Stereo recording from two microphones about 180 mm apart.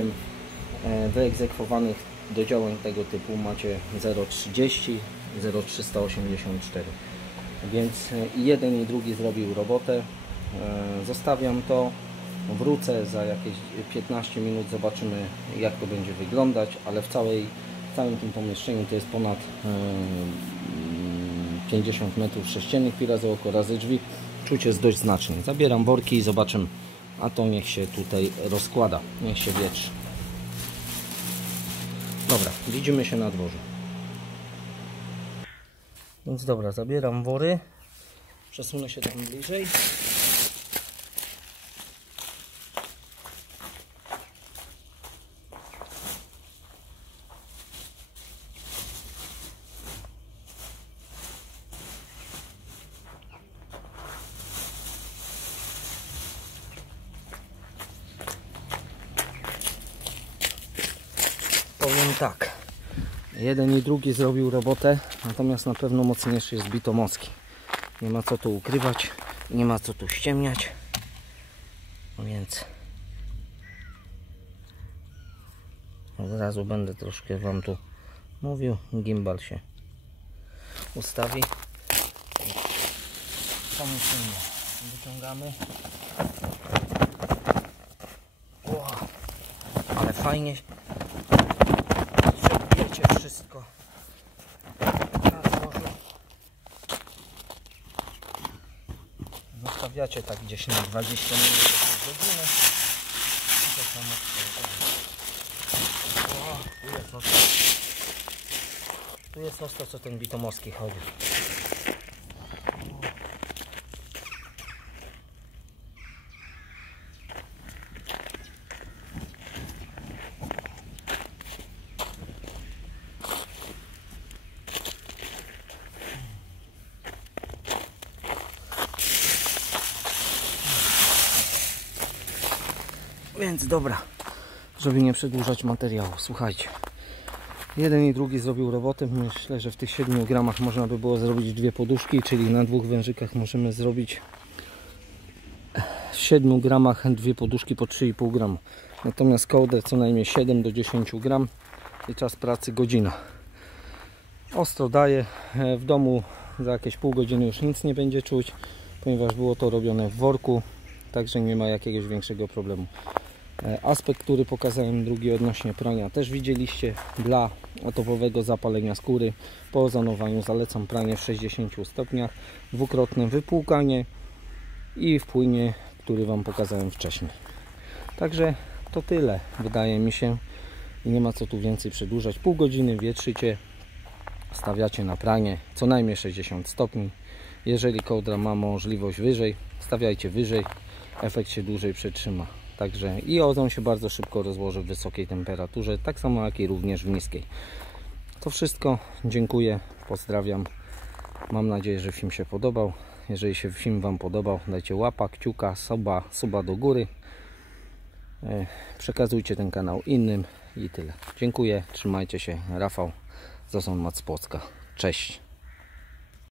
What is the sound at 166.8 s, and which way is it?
Speech, 50° right (ahead or behind).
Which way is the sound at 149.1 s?
65° right (ahead or behind).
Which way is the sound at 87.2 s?
20° right (ahead or behind).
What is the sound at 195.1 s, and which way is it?
Speech, 10° right (ahead or behind).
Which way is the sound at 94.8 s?
15° right (ahead or behind).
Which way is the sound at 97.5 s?
35° right (ahead or behind).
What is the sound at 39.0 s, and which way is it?
Speech, 45° right (ahead or behind).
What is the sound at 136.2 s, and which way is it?
Speech, 5° right (ahead or behind).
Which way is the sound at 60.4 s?
45° left (ahead or behind).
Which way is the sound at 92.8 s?
15° right (ahead or behind).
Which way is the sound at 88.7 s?
20° right (ahead or behind).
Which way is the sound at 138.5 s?
25° right (ahead or behind).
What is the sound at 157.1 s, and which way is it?
Speech, 30° right (ahead or behind).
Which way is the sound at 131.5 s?
40° right (ahead or behind).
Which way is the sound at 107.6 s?
45° left (ahead or behind).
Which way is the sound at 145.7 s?
25° right (ahead or behind).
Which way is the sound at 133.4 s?
10° right (ahead or behind).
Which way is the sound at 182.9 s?
15° right (ahead or behind).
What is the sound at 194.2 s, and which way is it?
Speech, 5° left (ahead or behind).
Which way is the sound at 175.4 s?
25° right (ahead or behind).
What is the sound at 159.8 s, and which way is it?
Speech, 25° right (ahead or behind).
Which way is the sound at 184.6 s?
10° right (ahead or behind).